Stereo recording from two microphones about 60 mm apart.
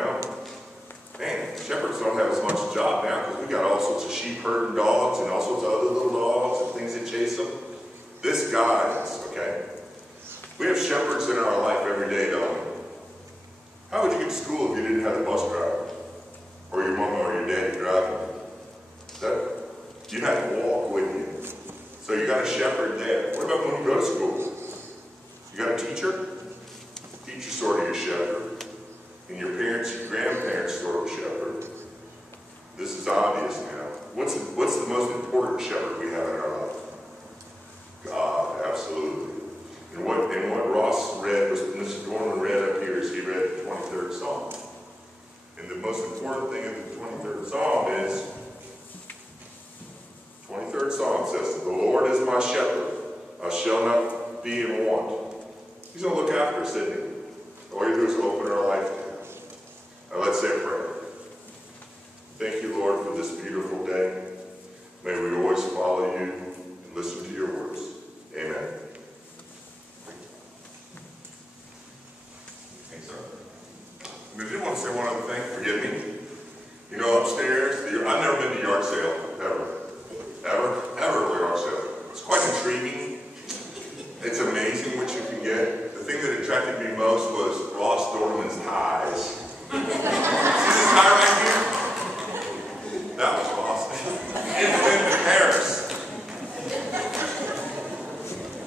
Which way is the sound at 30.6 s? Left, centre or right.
Centre.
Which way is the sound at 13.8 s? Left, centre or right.
Centre.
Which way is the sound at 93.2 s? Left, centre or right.
Centre.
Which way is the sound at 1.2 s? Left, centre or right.
Centre.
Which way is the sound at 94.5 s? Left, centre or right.
Centre.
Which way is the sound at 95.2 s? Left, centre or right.
Centre.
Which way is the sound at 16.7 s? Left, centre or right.
Centre.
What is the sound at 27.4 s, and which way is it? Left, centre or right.
Speech, centre.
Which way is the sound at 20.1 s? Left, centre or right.
Centre.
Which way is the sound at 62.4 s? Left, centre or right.
Centre.